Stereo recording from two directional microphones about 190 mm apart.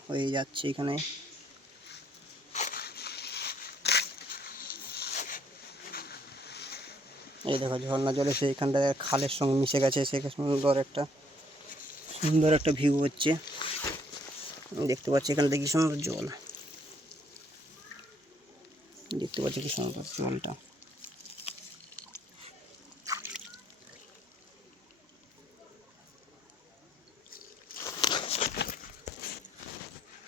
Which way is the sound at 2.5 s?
40° left (ahead or behind).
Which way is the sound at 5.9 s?
55° left (ahead or behind).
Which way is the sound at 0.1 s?
25° right (ahead or behind).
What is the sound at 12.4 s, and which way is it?
Speech, 35° right (ahead or behind).